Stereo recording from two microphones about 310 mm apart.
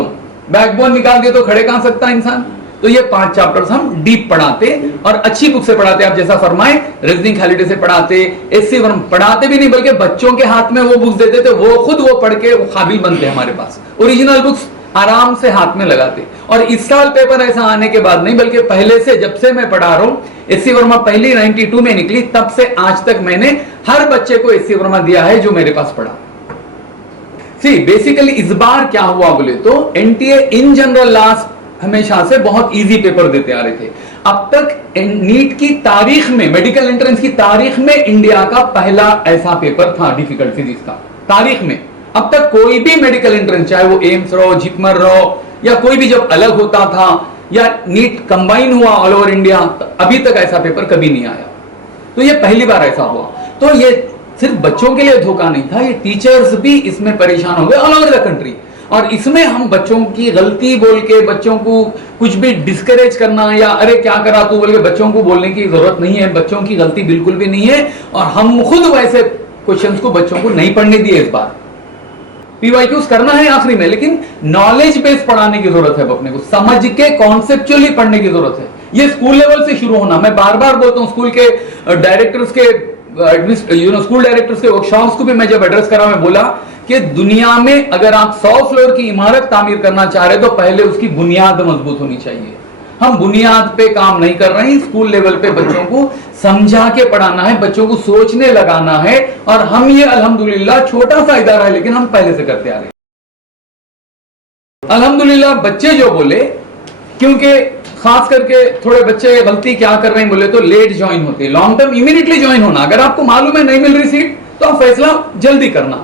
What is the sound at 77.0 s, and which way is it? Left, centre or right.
A man's voice, left.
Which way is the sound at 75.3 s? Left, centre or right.
Centre.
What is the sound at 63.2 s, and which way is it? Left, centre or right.
A man's voice, centre.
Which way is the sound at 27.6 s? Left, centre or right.
Left.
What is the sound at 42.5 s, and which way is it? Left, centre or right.
A woman's voice, left.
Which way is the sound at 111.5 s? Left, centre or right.
Centre.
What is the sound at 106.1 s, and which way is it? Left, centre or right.
Speech, left.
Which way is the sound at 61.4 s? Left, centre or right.
Centre.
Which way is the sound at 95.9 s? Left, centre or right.
Left.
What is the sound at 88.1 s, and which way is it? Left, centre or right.
A man's voice, centre.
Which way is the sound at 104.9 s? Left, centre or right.
Centre.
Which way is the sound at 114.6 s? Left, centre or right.
Centre.